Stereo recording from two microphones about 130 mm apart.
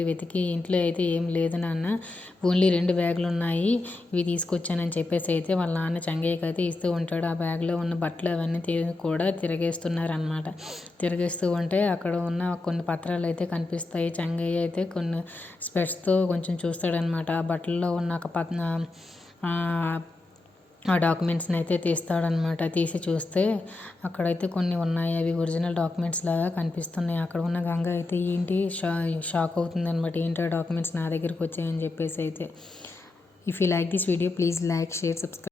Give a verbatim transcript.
వెతికి ఇంట్లో అయితే ఏం లేదు నాన్న, ఓన్లీ రెండు బ్యాగులు ఉన్నాయి, ఇవి తీసుకొచ్చానని చెప్పేసి అయితే వాళ్ళ నాన్న చంగయ్యకి అయితే ఇస్తూ ఉంటాడు. ఆ బ్యాగ్లో ఉన్న బట్టలు అవన్నీ కూడా తిరగేస్తున్నారనమాట. తిరగేస్తూ ఉంటే అక్కడ ఉన్న కొన్ని పత్రాలు అయితే కనిపిస్తాయి. చంగయ్య అయితే కొన్ని స్పెట్స్తో కొంచెం చూస్తాడనమాట. ఆ బట్టల్లో ఉన్న ఒక పత్ ఆ డాక్యుమెంట్స్ని అయితే తీస్తాడనమాట. తీసి చూస్తే అక్కడైతే కొన్ని ఉన్నాయి, అవి ఒరిజినల్ డాక్యుమెంట్స్ లాగా కనిపిస్తున్నాయి. అక్కడ ఉన్న గంగ అయితే ఏంటి షా షాక్ అవుతుంది అనమాట, ఏంటి ఆ డాక్యుమెంట్స్ నా దగ్గరికి వచ్చాయని చెప్పేసి అయితే. If you like this video please like, share, subscribe.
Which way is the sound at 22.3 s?
Centre (ahead or behind).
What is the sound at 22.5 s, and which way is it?
Speech, 10° left (ahead or behind).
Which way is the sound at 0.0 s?
10° left (ahead or behind).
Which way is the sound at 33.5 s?
20° left (ahead or behind).